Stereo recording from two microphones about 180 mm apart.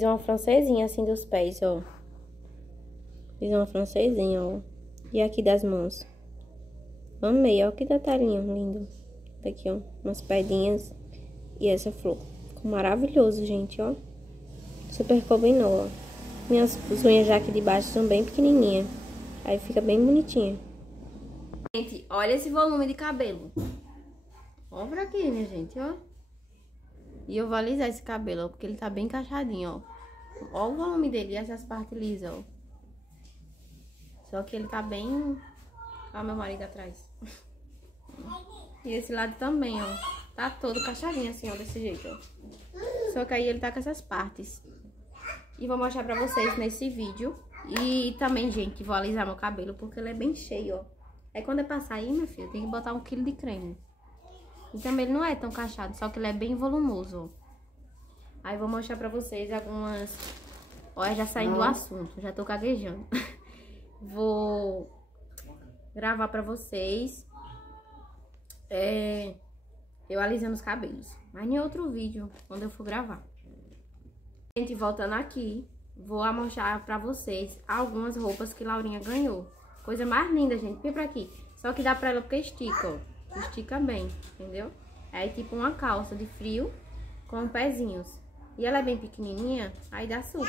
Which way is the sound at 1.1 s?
10° right (ahead or behind).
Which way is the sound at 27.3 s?
Centre (ahead or behind).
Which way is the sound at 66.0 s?
10° left (ahead or behind).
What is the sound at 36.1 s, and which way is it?
A woman's voice, 5° left (ahead or behind).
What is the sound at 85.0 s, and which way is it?
A woman's voice, 10° left (ahead or behind).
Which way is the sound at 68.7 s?
10° left (ahead or behind).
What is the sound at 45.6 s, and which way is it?
A woman's voice, 5° left (ahead or behind).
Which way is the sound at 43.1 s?
10° left (ahead or behind).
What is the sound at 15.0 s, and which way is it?
Speech, 10° right (ahead or behind).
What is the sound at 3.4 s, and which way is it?
Speech, 10° right (ahead or behind).